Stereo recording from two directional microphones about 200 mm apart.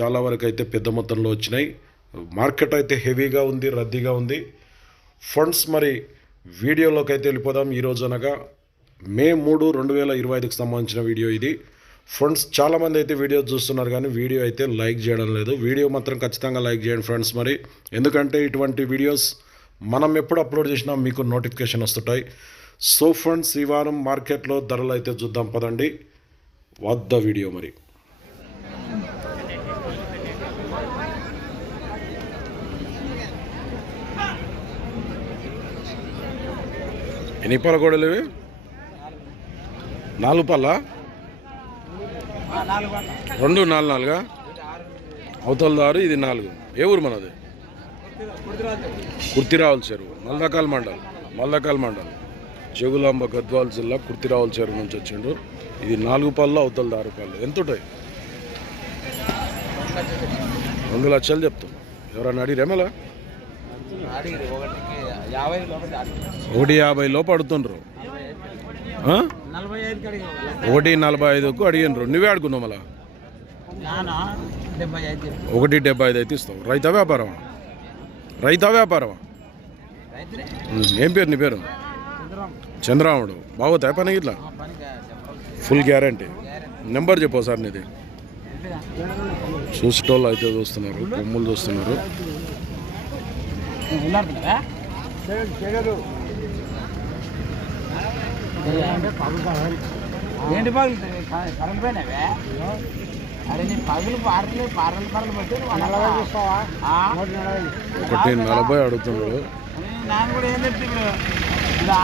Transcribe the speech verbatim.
చాలా వరకు అయితే పెద్ద మొత్తంలో వచ్చినాయి. మార్కెట్ అయితే హెవీగా ఉంది, రద్దీగా ఉంది. ఫండ్స్ మరి వీడియోలోకి అయితే వెళ్ళిపోదాం. ఈరోజు అనగా మే మూడు రెండు వేల ఇరవై ఐదుకి సంబంధించిన వీడియో ఇది. ఫ్రెండ్స్ చాలామంది అయితే వీడియో చూస్తున్నారు కానీ వీడియో అయితే లైక్ చేయడం లేదు. వీడియో మాత్రం ఖచ్చితంగా లైక్ చేయండి ఫ్రెండ్స్. మరి ఎందుకంటే ఇటువంటి వీడియోస్ మనం ఎప్పుడు అప్లోడ్ చేసినా మీకు నోటిఫికేషన్ వస్తుంటాయి. సో ఫ్రెండ్స్ ఈ వారం మార్కెట్లో ధరలు అయితే చూద్దాం పదండి. వద్ద వీడియో మరి ఎన్ని పాల గోడలు ఇవి? నాలుగు పళ్ళ రెండు నాలుగు నాలుగా అవతల దారు ఇది నాలుగు. ఏ ఊరు మనది? కుర్తిరావుల చెరువు, మల్దకాల్ మండల్ మల్దకాల్ మండల్ జగులాంబ గద్వాల జిల్లా కుర్తిరావుల చెరువు నుంచి వచ్చిండు. ఇది నాలుగు పళ్ళు, అవతల దారు పళ్ళు. ఎంత ఉంటాయి? రెండు లక్షలు చెప్తాం. ఎవరన్నా అడిగి రెమలా ఒకటి యాభై లోపు అడుగుతుండ్రు. ఒకటి నలభై ఐదుకు అడిగినరు. నువ్వే అడుగున్నావు మళ్ళా? ఒకటి డెబ్బై ఐదు అయితే ఇస్తావు. రైతా వ్యాపారమా? రైతా వ్యాపారమా? ఏం పేరు నీ పేరు? చంద్రరాముడు. బాగుతాయి పని ఇట్లా? Full guarantee. నెంబర్ చెప్పు సార్ నీది. చూసేటోళ్ళు అయితే చూస్తున్నారు, కొమ్ములు చూస్తున్నారు. ఏంటి పగులు కరెంట్ పోయినావే? అరే నీ పగులు పారలు పారలు పారలు బట్టి ఒకటి నలభై అడుగుతున్నాడు. నేను కూడా ఏం చెప్తే ఇప్పుడు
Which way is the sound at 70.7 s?
10° right (ahead or behind).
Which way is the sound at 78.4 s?
5° right (ahead or behind).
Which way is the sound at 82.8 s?
Centre (ahead or behind).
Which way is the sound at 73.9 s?
20° right (ahead or behind).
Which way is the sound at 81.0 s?
5° right (ahead or behind).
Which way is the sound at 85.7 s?
Centre (ahead or behind).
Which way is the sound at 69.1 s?
5° right (ahead or behind).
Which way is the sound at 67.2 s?
5° right (ahead or behind).